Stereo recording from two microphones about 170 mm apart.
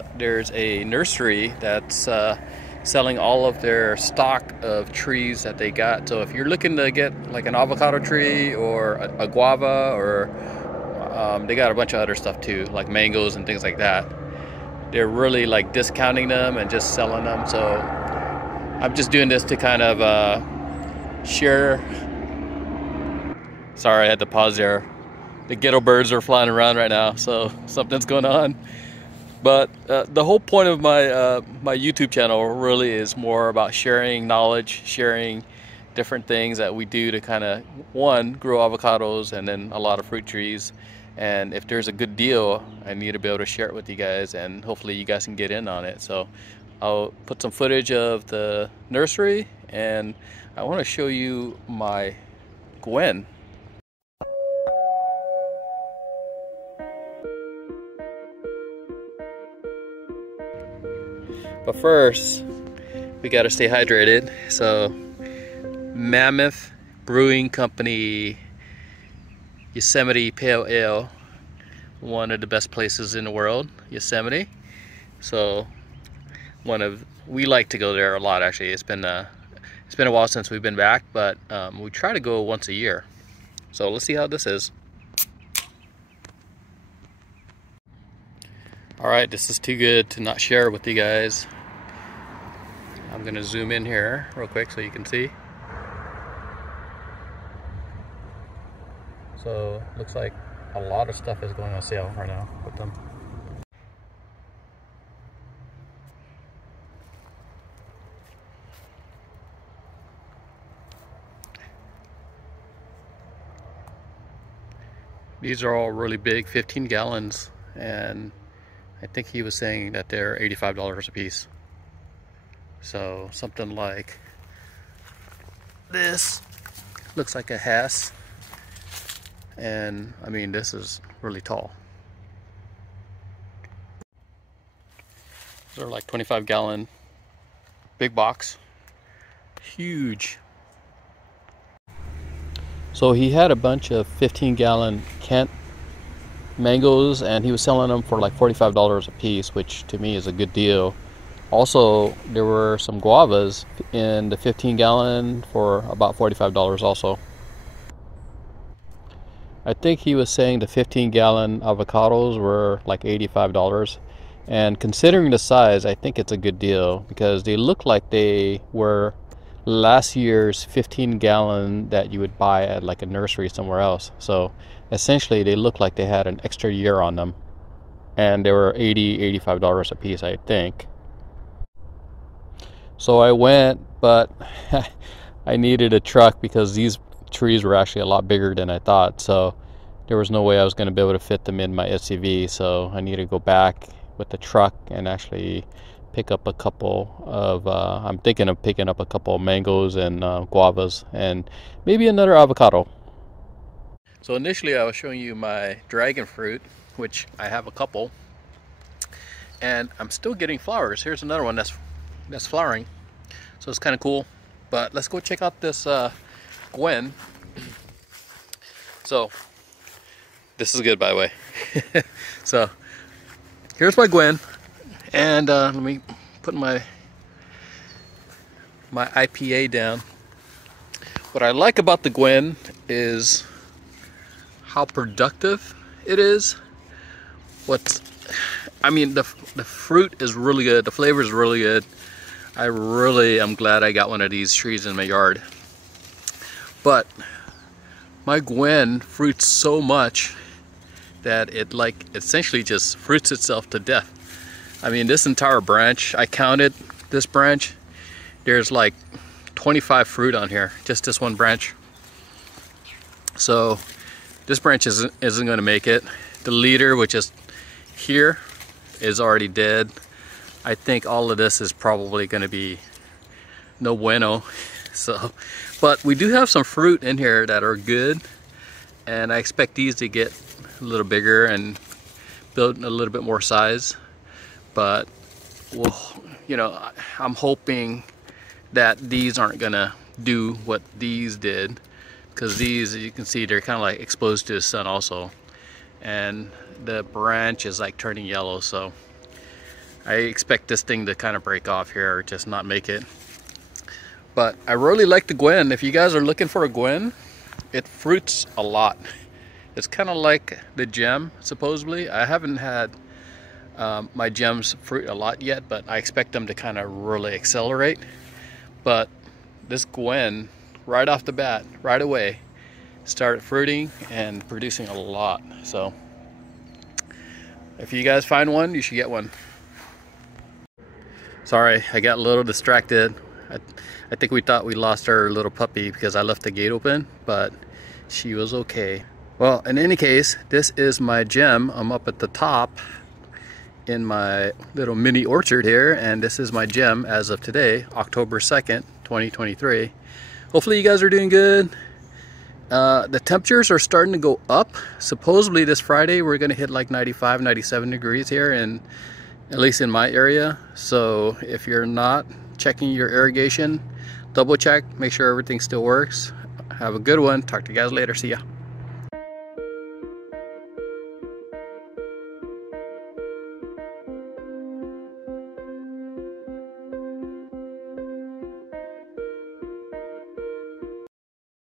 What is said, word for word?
There's a nursery that's uh, selling all of their stock of trees that they got. So if you're looking to get like an avocado tree or a, a guava, or um, they got a bunch of other stuff too, like mangoes and things like that. They're really like discounting them and just selling them. So I'm just doing this to kind of uh, share. Sorry, I had to pause there. The ghetto birds are flying around right now, so something's going on. But uh, the whole point of my uh, my YouTube channel really is more about sharing knowledge, sharing different things that we do to kind of, one, grow avocados and then a lot of fruit trees. And if there's a good deal, I need to be able to share it with you guys, and hopefully you guys can get in on it. So I'll put some footage of the nursery, and I want to show you my Gwen. But first, we got to stay hydrated. So, Mammoth Brewing Company Yosemite Pale Ale, one of the best places in the world, Yosemite. So, one of we like to go there a lot. Actually, it's been uh, it's been a while since we've been back, but um, we try to go once a year. So let's see how this is. Alright, this is too good to not share with you guys. I'm going to zoom in here real quick so you can see. So, looks like a lot of stuff is going on sale right now with them. These are all really big, fifteen gallons, and I think he was saying that they're eighty-five dollars a piece. So something like this looks like a Hess. And I mean, this is really tall. These are like twenty-five gallon, big box, huge. So he had a bunch of fifteen gallon Kent mangoes, and he was selling them for like forty-five dollars a piece, which to me is a good deal. Also, there were some guavas in the fifteen gallon for about forty-five dollars also. I think he was saying the fifteen gallon avocados were like eighty-five dollars, and considering the size, I think it's a good deal because they look like they were last year's fifteen gallon that you would buy at like a nursery somewhere else. So essentially they look like they had an extra year on them, and they were eighty, eighty-five dollars a piece, I think. So I went, but I needed a truck because these trees were actually a lot bigger than I thought. So there was no way I was going to be able to fit them in my S U V. So I needed to go back with the truck and actually pick up a couple of, uh, I'm thinking of picking up a couple of mangoes and uh, guavas and maybe another avocado. So initially I was showing you my dragon fruit, which I have a couple. And I'm still getting flowers. Here's another one that's that's flowering, so it's kind of cool. But let's go check out this uh, Gwen. So this is good, by the way. So here's my Gwen, and uh, let me put my my I P A down. What I like about the Gwen is how productive it is. What's I mean, the the fruit is really good. The flavor is really good. I really am glad I got one of these trees in my yard. But my Gwen fruits so much that it like essentially just fruits itself to death. I mean, this entire branch, I counted this branch, there's like twenty-five fruit on here, just this one branch. So this branch isn't, isn't going to make it. The leader, which is here, is already dead. I think all of this is probably going to be no bueno. So, but we do have some fruit in here that are good, and I expect these to get a little bigger and build a little bit more size. But well, you know, I'm hoping that these aren't gonna do what these did, because these, you can see, they're kind of like exposed to the sun also, and the branch is like turning yellow. So I expect this thing to kind of break off here or just not make it. But I really like the Gwen. If you guys are looking for a Gwen, it fruits a lot. It's kind of like the gem, supposedly. I haven't had um, my gems fruit a lot yet, but I expect them to kind of really accelerate. But this Gwen, right off the bat, right away, started fruiting and producing a lot. So if you guys find one, you should get one. Sorry, I got a little distracted. I, I think we thought we lost our little puppy because I left the gate open, but she was okay. Well, in any case, this is my gem. I'm up at the top in my little mini orchard here, and this is my gem as of today, October second, twenty twenty-three. Hopefully you guys are doing good. Uh, the temperatures are starting to go up. Supposedly this Friday we're going to hit like ninety-five, ninety-seven degrees here, in, at least in my area. So if you're not checking your irrigation, double check, make sure everything still works. Have a good one. Talk to you guys later. See ya.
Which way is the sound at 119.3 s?
20° left (ahead or behind).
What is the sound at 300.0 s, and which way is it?
Speech, 5° left (ahead or behind).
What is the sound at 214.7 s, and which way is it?
Speech, 10° left (ahead or behind).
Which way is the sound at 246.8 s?
10° left (ahead or behind).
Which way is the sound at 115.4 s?
10° left (ahead or behind).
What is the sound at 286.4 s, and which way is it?
A man's voice, 10° left (ahead or behind).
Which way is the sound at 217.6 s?
5° left (ahead or behind).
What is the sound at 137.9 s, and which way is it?
Speech, 5° left (ahead or behind).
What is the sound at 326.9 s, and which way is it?
Speech, 10° left (ahead or behind).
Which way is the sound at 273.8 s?
5° left (ahead or behind).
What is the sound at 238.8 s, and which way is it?
Speech, 5° left (ahead or behind).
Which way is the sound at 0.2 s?
10° left (ahead or behind).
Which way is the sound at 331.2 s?
15° left (ahead or behind).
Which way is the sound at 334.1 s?
20° left (ahead or behind).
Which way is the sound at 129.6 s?
15° left (ahead or behind).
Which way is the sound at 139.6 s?
5° left (ahead or behind).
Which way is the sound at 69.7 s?
5° left (ahead or behind).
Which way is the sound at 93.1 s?
Centre (ahead or behind).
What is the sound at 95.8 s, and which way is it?
Vehicle, 5° left (ahead or behind).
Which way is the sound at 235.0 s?
5° left (ahead or behind).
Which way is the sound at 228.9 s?
10° left (ahead or behind).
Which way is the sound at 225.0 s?
5° left (ahead or behind).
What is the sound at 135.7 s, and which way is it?
Speech, 5° left (ahead or behind).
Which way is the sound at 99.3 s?
10° left (ahead or behind).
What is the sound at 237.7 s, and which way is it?
Speech, 10° left (ahead or behind).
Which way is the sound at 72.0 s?
5° left (ahead or behind).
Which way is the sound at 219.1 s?
5° left (ahead or behind).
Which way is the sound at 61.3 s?
10° left (ahead or behind).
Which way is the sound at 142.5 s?
Centre (ahead or behind).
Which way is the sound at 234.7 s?
5° left (ahead or behind).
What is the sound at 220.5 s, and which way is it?
Speech, 10° left (ahead or behind).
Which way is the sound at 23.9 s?
5° left (ahead or behind).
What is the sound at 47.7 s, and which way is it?
Speech, 10° left (ahead or behind).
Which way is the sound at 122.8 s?
10° left (ahead or behind).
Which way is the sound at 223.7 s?
25° left (ahead or behind).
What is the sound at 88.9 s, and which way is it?
Speech, 10° left (ahead or behind).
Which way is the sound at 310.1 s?
5° left (ahead or behind).